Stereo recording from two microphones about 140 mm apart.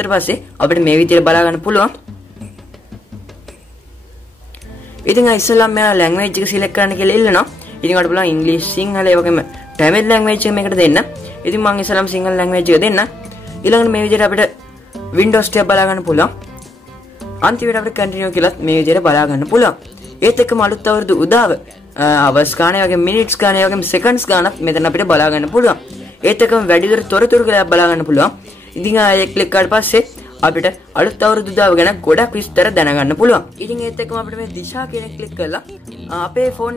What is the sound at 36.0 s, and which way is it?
Speech, 5° left (ahead or behind).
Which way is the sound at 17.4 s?
15° left (ahead or behind).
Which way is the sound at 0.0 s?
15° left (ahead or behind).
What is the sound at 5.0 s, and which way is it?
Speech, 20° left (ahead or behind).